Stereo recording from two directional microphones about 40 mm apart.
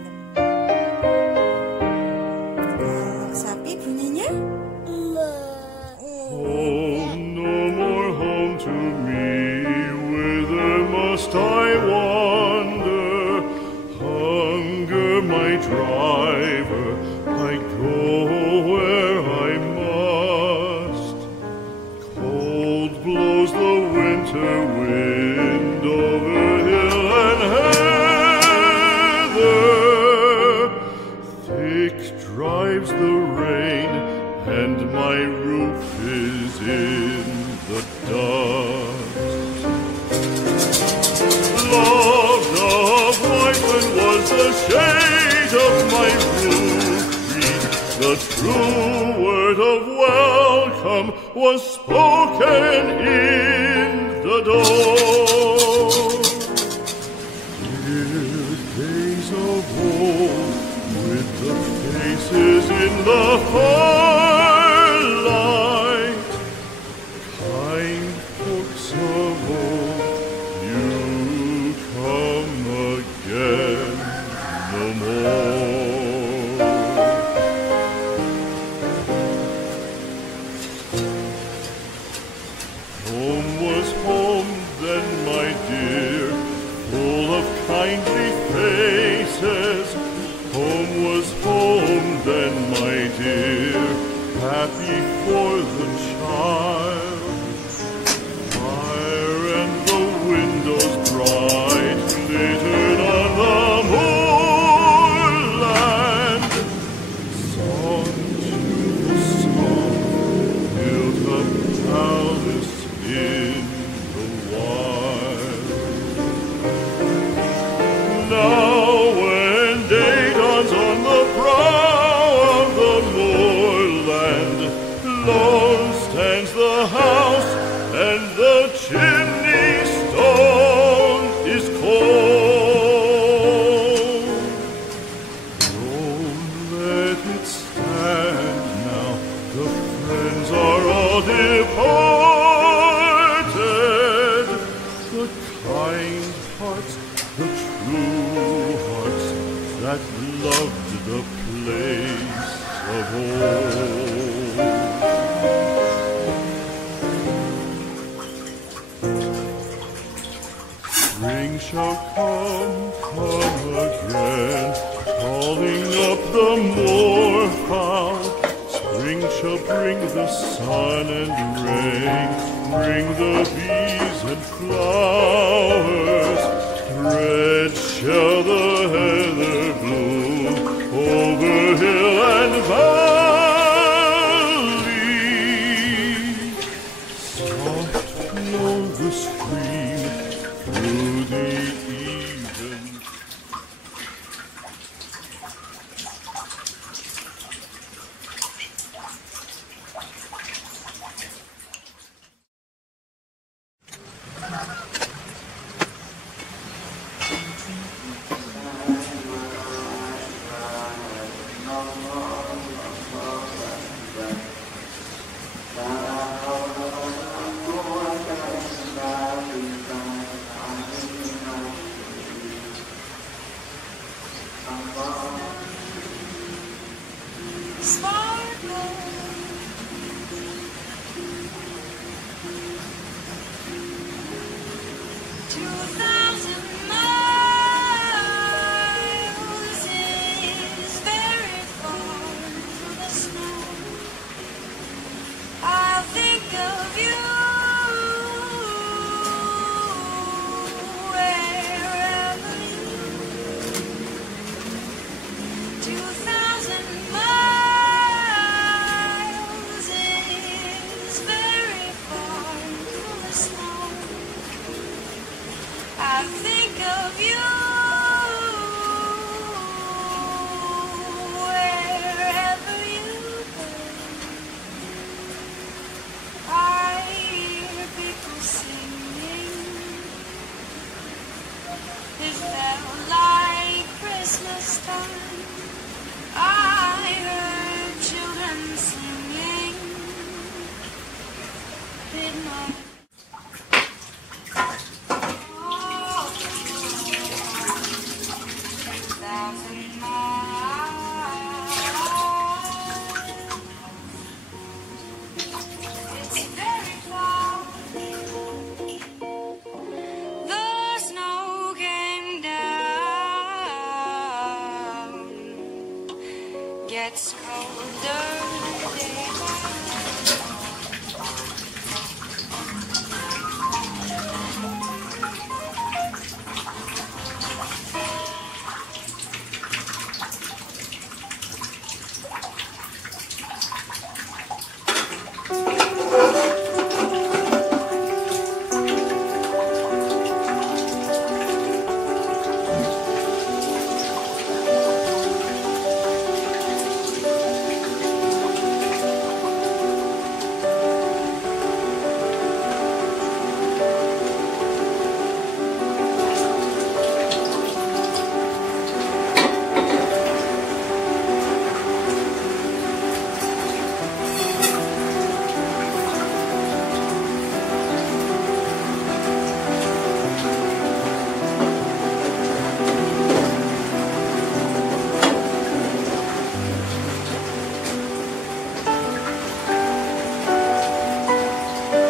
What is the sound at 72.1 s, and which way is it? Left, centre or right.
Mantra, centre.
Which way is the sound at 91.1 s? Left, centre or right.
Centre.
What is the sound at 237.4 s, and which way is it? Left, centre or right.
Emergency vehicle, right.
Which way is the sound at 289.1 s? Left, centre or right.
Right.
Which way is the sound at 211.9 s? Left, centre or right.
Centre.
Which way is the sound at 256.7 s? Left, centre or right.
Right.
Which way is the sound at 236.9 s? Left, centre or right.
Right.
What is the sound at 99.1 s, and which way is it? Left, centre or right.
Music, centre.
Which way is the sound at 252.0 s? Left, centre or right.
Right.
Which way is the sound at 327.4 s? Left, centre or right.
Centre.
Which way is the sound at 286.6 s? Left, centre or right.
Right.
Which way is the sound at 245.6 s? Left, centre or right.
Right.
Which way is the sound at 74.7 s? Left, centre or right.
Centre.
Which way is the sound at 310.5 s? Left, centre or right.
Centre.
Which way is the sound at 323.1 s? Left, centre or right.
Centre.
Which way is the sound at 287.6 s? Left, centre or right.
Right.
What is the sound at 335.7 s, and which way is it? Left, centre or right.
Music, centre.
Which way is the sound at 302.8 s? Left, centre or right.
Centre.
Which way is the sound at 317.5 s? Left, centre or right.
Centre.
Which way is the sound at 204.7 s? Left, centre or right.
Centre.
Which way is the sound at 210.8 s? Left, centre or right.
Centre.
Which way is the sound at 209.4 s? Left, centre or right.
Centre.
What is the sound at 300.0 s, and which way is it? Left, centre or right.
Music, centre.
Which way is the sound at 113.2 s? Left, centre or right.
Centre.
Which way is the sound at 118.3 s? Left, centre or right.
Centre.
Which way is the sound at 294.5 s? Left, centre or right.
Centre.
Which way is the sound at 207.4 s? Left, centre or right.
Centre.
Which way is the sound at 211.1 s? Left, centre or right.
Centre.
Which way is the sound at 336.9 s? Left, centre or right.
Centre.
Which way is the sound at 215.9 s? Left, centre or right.
Centre.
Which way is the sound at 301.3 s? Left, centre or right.
Centre.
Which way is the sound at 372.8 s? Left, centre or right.
Centre.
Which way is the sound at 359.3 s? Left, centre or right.
Centre.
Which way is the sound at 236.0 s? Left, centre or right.
Right.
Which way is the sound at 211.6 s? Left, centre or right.
Centre.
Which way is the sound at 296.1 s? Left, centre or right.
Centre.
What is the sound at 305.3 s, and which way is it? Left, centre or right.
Music, centre.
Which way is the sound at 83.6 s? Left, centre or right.
Centre.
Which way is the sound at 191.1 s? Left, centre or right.
Centre.